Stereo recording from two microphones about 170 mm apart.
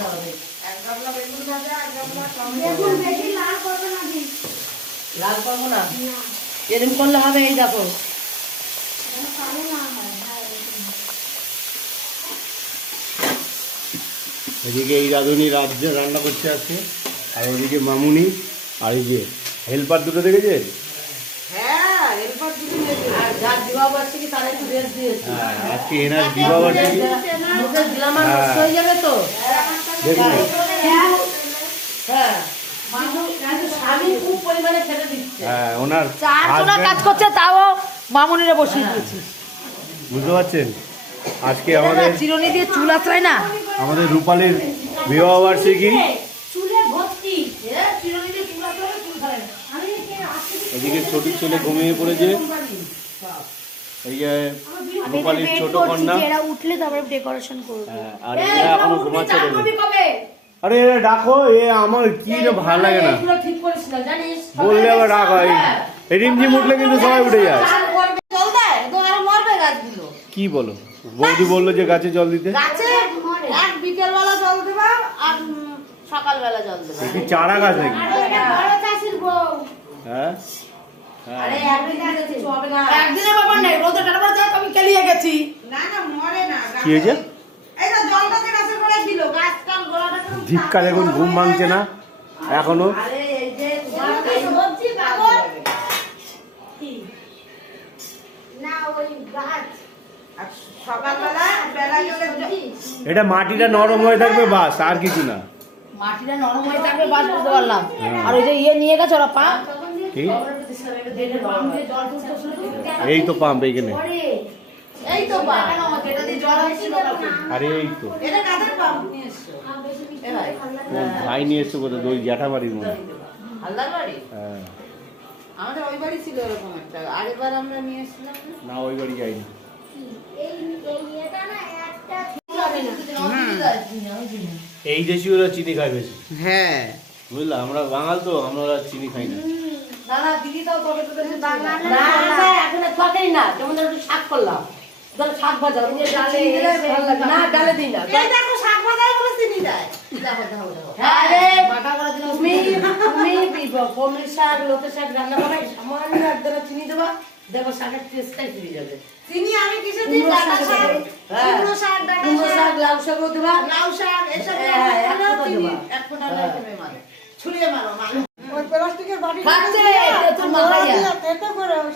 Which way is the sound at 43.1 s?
Centre (ahead or behind).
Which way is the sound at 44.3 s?
20° right (ahead or behind).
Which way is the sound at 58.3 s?
5° right (ahead or behind).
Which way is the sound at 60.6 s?
15° right (ahead or behind).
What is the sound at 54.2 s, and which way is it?
A woman's voice, 5° right (ahead or behind).